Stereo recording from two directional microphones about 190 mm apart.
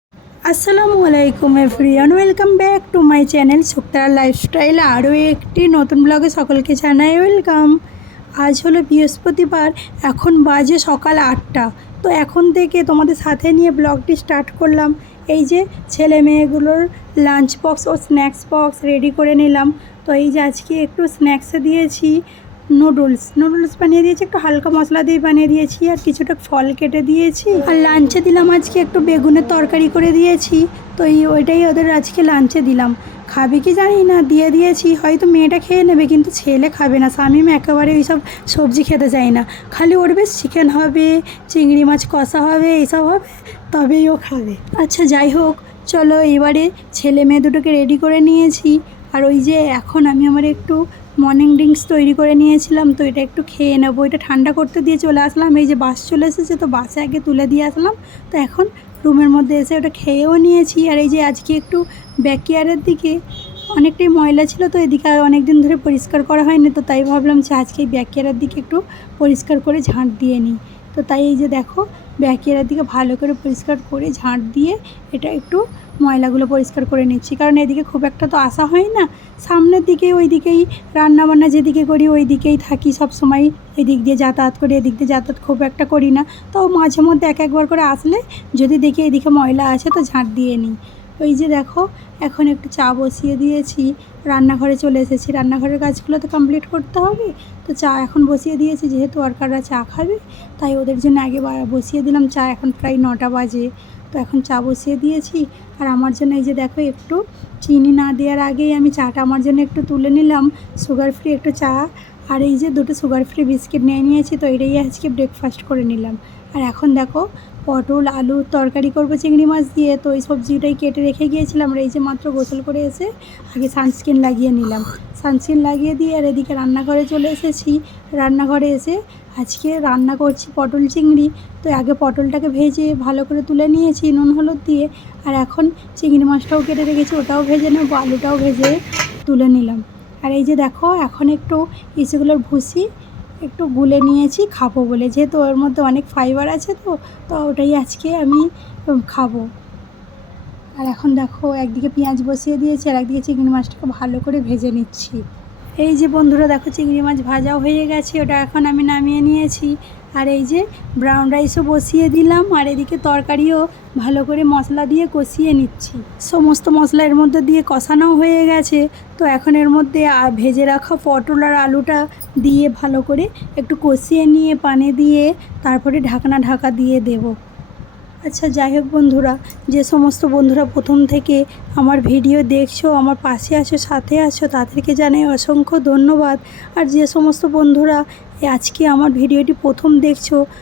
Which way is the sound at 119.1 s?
35° left (ahead or behind).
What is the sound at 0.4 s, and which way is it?
A woman's voice, 60° left (ahead or behind).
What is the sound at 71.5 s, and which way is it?
A woman's voice, 35° left (ahead or behind).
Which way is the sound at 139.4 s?
30° left (ahead or behind).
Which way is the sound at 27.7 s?
55° left (ahead or behind).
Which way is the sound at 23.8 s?
35° left (ahead or behind).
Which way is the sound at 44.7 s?
60° left (ahead or behind).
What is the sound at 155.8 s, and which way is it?
A woman's voice, 55° left (ahead or behind).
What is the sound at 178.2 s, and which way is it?
A woman's voice, 35° left (ahead or behind).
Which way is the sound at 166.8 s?
55° left (ahead or behind).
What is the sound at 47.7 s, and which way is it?
A woman's voice, 55° left (ahead or behind).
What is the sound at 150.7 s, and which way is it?
A woman's voice, 25° left (ahead or behind).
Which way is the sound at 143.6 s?
30° left (ahead or behind).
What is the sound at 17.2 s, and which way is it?
A woman's voice, 55° left (ahead or behind).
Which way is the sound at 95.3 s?
35° left (ahead or behind).